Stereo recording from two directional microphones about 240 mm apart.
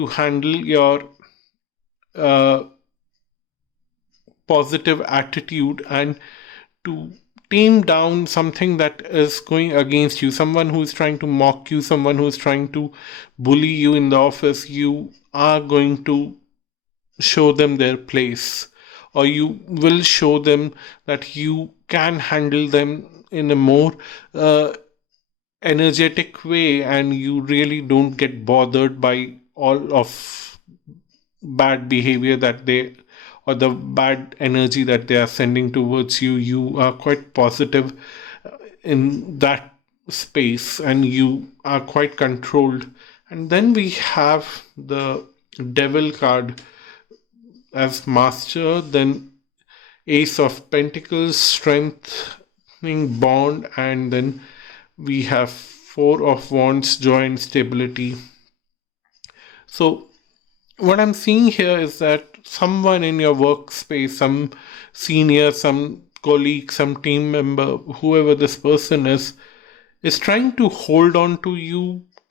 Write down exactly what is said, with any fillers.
to handle your uh, positive attitude and to tame down something that is going against you, someone who is trying to mock you, someone who is trying to bully you in the office. You are going to show them their place, or you will show them that you can handle them in a more uh, energetic way, and you really don't get bothered by all of bad behavior that they or the bad energy that they are sending towards you. You are quite positive in that space, and you are quite controlled. And then we have the Devil card as master, then Ace of Pentacles, strengthening bond, and then we have Four of Wands, joy and stability. So what I'm seeing here is that someone in your workspace, some senior, some colleague, some team member, whoever this person is, is trying to hold on to you,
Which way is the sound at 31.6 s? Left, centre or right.
Left.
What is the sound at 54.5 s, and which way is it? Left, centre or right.
Speech, left.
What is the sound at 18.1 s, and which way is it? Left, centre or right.
Speech, left.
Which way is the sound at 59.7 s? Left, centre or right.
Left.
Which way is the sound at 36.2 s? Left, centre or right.
Left.